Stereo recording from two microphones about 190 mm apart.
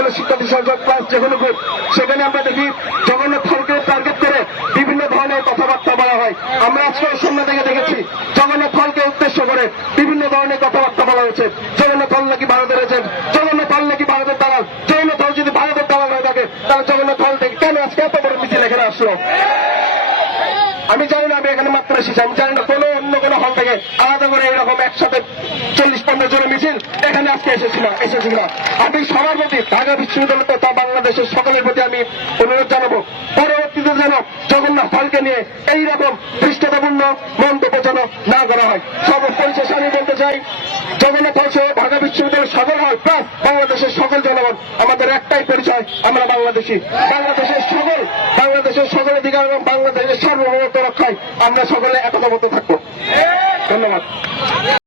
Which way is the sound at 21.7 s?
50° right (ahead or behind).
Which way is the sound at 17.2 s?
45° right (ahead or behind).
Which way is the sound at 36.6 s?
70° right (ahead or behind).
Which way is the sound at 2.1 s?
60° right (ahead or behind).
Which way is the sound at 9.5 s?
50° right (ahead or behind).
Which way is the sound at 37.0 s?
60° right (ahead or behind).